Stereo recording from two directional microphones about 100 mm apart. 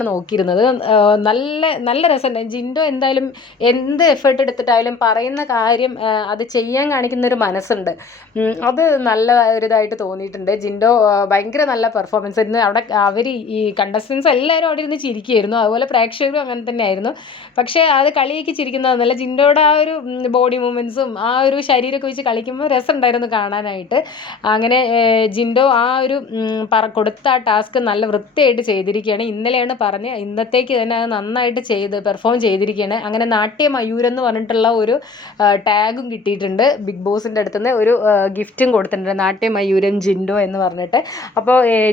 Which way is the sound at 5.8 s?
60° left (ahead or behind).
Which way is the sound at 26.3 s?
45° left (ahead or behind).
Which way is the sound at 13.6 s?
65° left (ahead or behind).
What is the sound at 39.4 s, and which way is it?
Speech, centre (ahead or behind).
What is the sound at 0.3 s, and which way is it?
A woman's voice, 50° left (ahead or behind).